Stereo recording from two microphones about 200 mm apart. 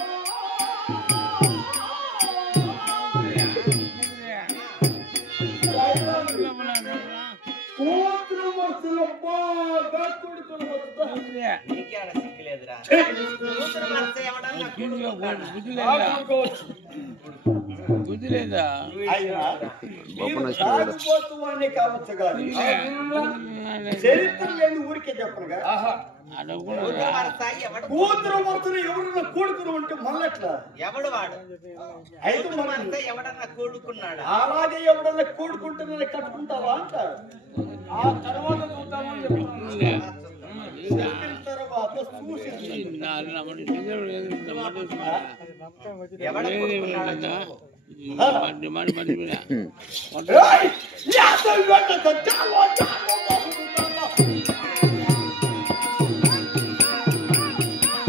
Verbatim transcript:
బుద్ధిలేదా పోతువాన్ని కావచ్చు కానీ చరిత్ర లేని ఊరికే చెప్పనుగా కూతురు మొత్తం ఎవరన్నా కూడుకుని ఉంటే మళ్ళట్లా ఎవడు వాడు అయితే ఎవడన్నా కూడుకున్నాడు అలాగే ఎవడన్నా కూడుకుంటున్నా కట్టుకుంటావా అంటారు ఆ తర్వాత చూద్దామని చెప్తున్నాను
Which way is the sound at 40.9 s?
35° right (ahead or behind).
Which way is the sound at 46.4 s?
40° right (ahead or behind).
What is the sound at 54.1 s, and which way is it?
Music, 30° left (ahead or behind).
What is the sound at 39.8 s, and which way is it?
Speech, 35° right (ahead or behind).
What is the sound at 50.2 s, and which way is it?
Speech, centre (ahead or behind).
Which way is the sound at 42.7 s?
35° right (ahead or behind).